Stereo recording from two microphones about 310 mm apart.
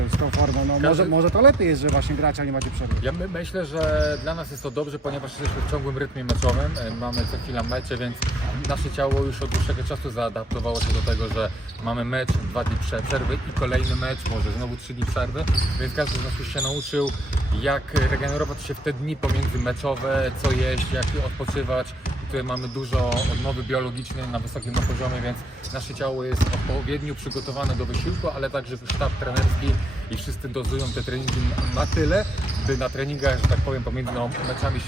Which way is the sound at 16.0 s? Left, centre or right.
Centre.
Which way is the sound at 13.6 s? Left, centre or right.
Centre.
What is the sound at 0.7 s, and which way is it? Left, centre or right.
Speech, right.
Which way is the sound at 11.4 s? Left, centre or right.
Centre.